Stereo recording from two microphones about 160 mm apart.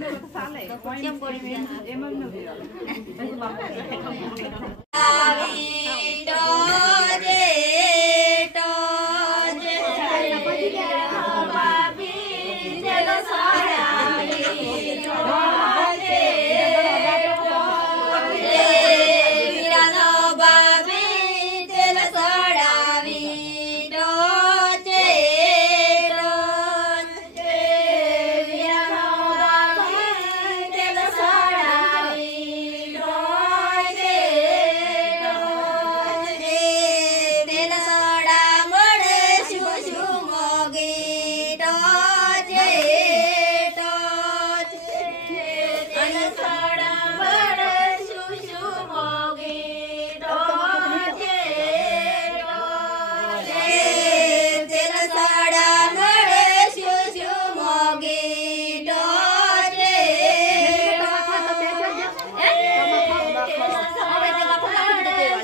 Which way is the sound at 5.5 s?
35° left (ahead or behind).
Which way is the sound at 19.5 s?
35° left (ahead or behind).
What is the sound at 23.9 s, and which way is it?
Child singing, 35° left (ahead or behind).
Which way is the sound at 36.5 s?
40° left (ahead or behind).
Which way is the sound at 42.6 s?
45° left (ahead or behind).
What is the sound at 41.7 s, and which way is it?
Music, 45° left (ahead or behind).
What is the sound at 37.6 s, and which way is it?
Child singing, 35° left (ahead or behind).